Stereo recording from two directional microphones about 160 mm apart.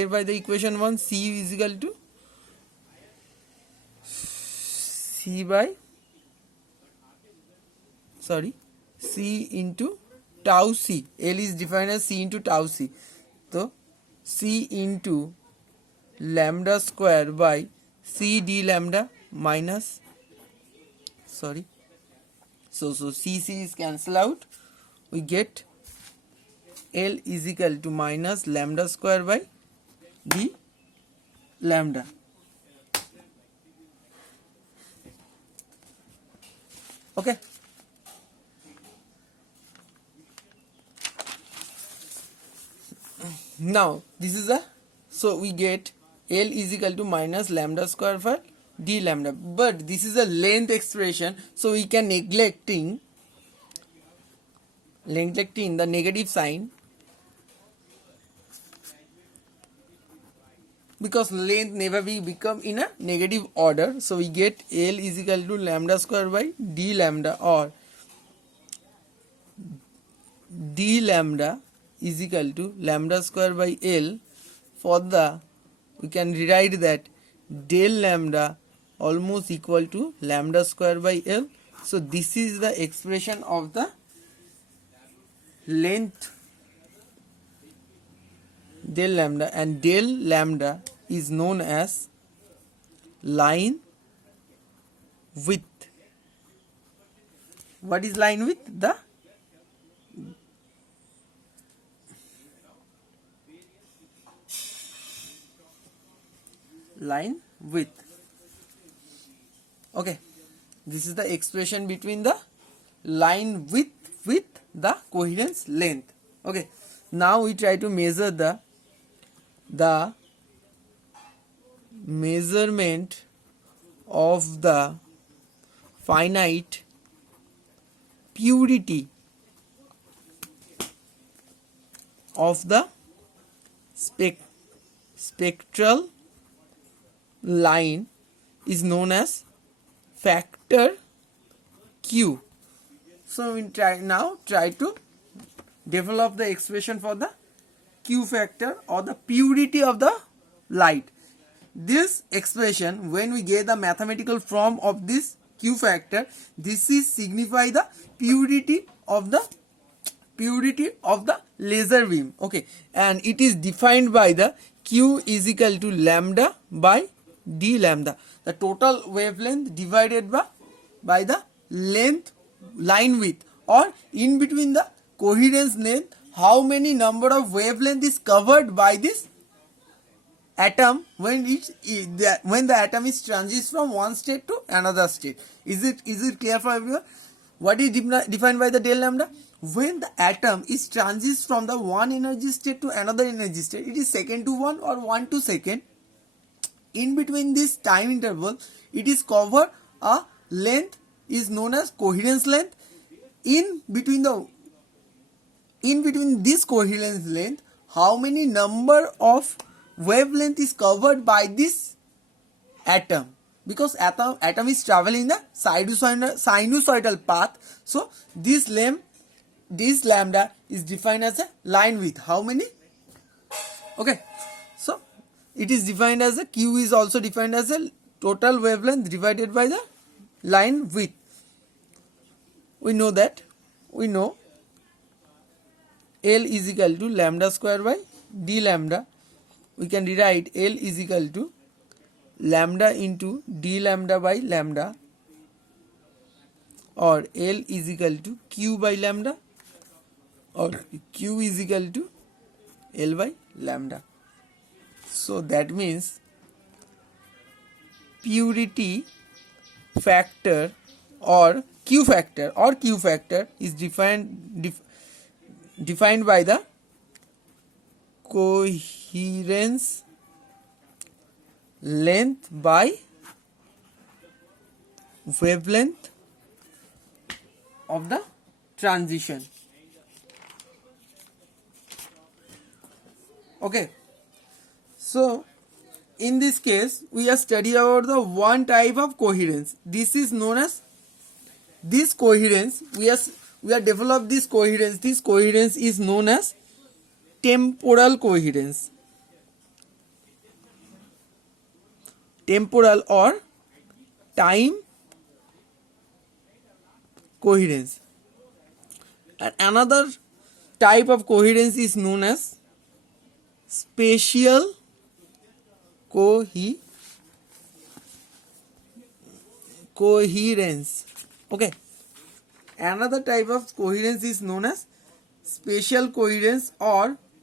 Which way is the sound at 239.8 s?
35° right (ahead or behind).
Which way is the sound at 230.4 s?
20° right (ahead or behind).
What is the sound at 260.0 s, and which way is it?
Speech, 35° right (ahead or behind).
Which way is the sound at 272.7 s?
35° right (ahead or behind).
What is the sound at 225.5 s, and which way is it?
Speech, 25° right (ahead or behind).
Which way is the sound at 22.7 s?
45° right (ahead or behind).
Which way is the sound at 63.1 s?
40° right (ahead or behind).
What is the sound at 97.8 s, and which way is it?
A woman's voice, 15° right (ahead or behind).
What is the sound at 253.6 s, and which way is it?
A woman's voice, 25° right (ahead or behind).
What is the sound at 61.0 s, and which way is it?
Speech, 30° right (ahead or behind).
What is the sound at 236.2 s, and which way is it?
A woman's voice, 30° right (ahead or behind).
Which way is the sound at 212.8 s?
25° right (ahead or behind).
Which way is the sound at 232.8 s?
40° right (ahead or behind).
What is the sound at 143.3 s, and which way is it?
Speech, 15° right (ahead or behind).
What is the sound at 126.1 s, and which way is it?
Speech, 35° right (ahead or behind).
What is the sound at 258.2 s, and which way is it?
Speech, 35° right (ahead or behind).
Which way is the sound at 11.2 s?
25° right (ahead or behind).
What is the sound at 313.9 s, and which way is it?
Speech, 40° right (ahead or behind).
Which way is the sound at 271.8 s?
20° right (ahead or behind).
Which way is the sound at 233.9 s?
25° right (ahead or behind).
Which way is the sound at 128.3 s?
40° right (ahead or behind).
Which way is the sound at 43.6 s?
40° right (ahead or behind).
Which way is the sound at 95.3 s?
45° right (ahead or behind).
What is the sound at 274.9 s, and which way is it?
Speech, 45° right (ahead or behind).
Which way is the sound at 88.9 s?
30° right (ahead or behind).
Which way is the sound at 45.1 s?
40° right (ahead or behind).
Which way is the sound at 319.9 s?
40° right (ahead or behind).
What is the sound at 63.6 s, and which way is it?
Speech, 25° right (ahead or behind).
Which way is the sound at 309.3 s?
40° right (ahead or behind).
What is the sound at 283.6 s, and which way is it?
Speech, 20° right (ahead or behind).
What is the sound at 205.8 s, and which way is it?
A man's voice, 20° right (ahead or behind).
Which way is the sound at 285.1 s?
20° right (ahead or behind).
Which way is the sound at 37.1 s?
20° right (ahead or behind).